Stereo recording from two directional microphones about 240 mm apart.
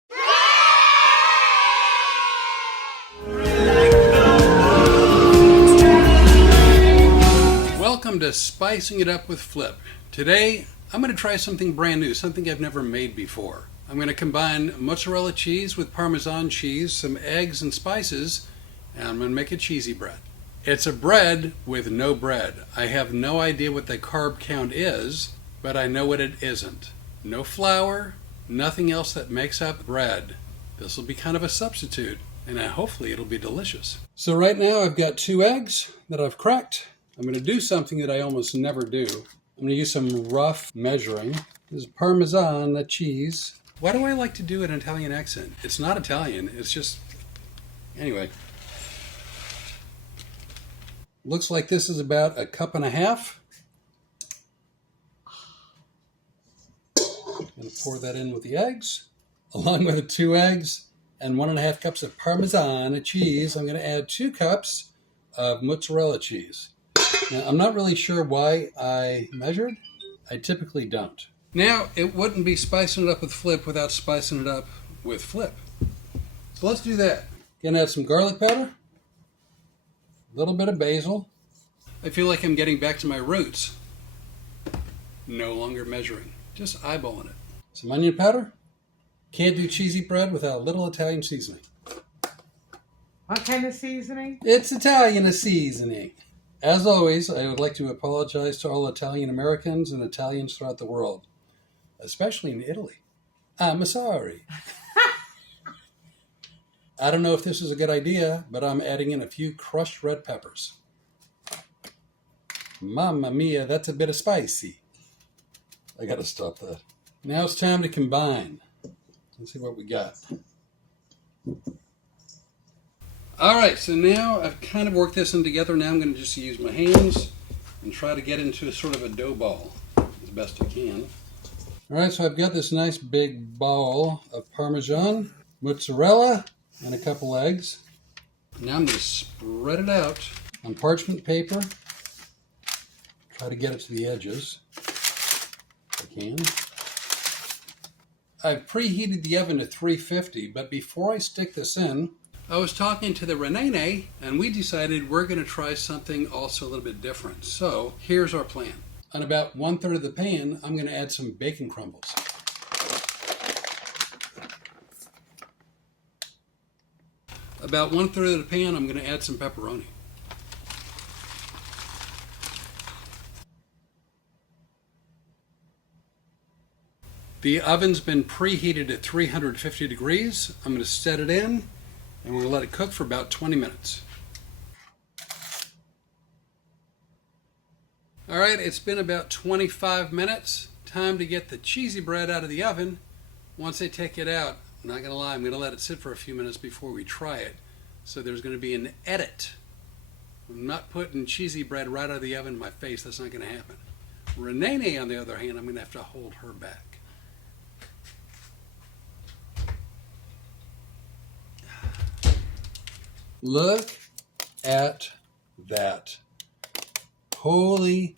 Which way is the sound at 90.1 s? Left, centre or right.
Right.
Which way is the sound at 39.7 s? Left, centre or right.
Right.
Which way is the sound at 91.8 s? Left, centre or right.
Centre.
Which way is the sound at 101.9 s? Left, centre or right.
Right.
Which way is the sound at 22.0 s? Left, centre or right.
Right.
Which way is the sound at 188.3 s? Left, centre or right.
Centre.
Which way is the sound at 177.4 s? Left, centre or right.
Right.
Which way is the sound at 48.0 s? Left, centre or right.
Right.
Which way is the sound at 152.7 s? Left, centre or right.
Right.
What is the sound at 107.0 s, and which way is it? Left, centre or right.
Speech, right.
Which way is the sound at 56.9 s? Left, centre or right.
Centre.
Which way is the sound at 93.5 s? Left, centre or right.
Centre.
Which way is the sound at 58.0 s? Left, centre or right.
Right.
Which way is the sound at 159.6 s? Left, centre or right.
Right.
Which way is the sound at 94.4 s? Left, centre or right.
Right.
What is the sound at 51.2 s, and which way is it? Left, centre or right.
Speech, centre.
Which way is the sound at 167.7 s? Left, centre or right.
Right.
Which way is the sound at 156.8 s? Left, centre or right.
Right.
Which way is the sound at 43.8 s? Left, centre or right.
Right.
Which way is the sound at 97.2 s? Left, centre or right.
Right.